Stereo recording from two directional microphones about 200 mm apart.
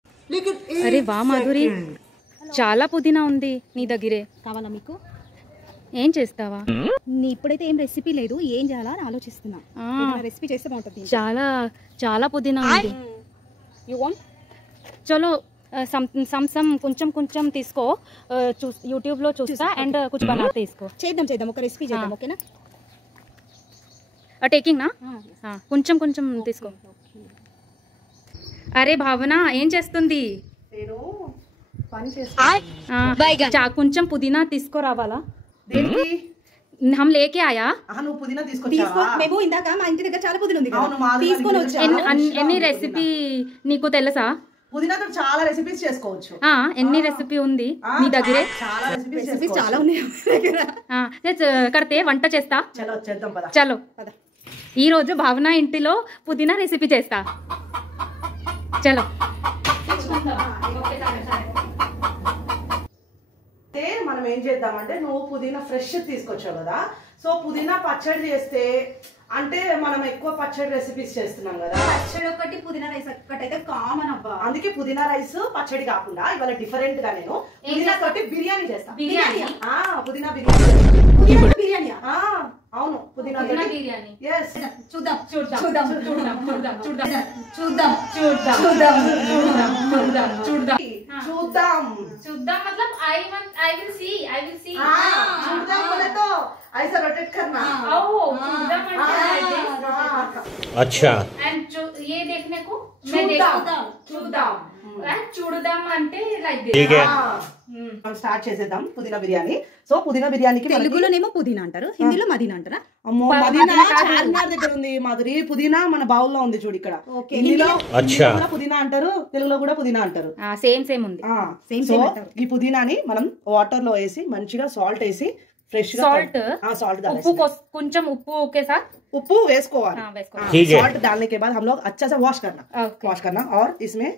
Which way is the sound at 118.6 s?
30° left (ahead or behind).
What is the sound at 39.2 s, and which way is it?
A woman's voice, 35° right (ahead or behind).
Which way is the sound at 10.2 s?
40° left (ahead or behind).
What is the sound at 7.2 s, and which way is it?
A woman's voice, 40° left (ahead or behind).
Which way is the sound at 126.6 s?
35° left (ahead or behind).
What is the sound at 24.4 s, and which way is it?
A woman's voice, centre (ahead or behind).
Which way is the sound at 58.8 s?
Centre (ahead or behind).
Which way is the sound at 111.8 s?
40° left (ahead or behind).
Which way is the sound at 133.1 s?
45° left (ahead or behind).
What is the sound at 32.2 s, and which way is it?
A woman's voice, centre (ahead or behind).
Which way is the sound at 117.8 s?
Centre (ahead or behind).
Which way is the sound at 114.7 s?
45° left (ahead or behind).